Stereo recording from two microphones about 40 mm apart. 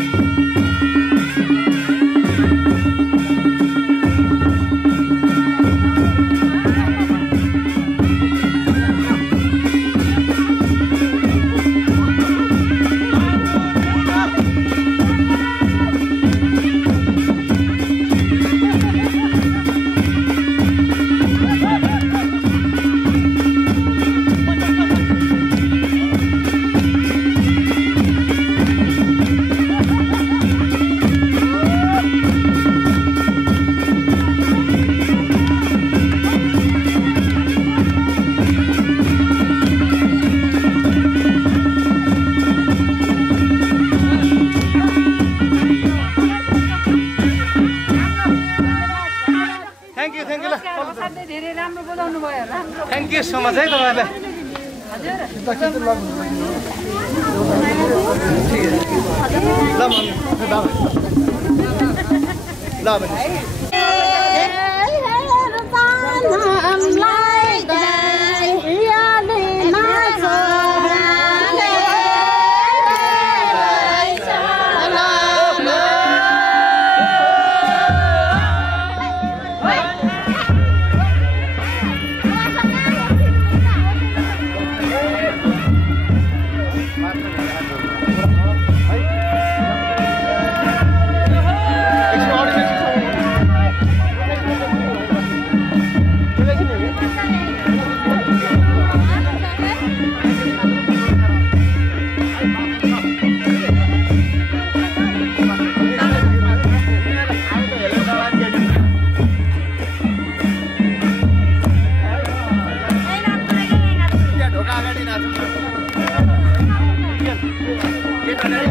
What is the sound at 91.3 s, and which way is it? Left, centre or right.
Music, centre.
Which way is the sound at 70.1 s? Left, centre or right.
Right.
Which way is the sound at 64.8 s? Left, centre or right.
Left.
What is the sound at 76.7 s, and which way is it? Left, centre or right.
Music, right.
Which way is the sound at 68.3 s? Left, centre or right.
Right.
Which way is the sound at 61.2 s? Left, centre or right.
Centre.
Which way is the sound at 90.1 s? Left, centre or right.
Left.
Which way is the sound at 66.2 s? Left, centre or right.
Centre.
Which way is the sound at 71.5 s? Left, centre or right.
Right.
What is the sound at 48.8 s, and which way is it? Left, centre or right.
Music, centre.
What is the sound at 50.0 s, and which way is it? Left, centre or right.
Speech, centre.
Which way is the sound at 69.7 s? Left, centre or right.
Right.